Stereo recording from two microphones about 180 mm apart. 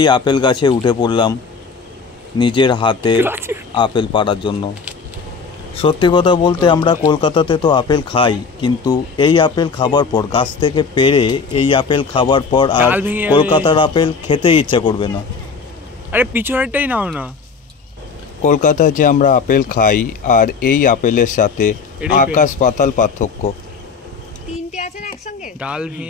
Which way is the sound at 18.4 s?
45° left (ahead or behind).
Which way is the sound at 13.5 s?
25° left (ahead or behind).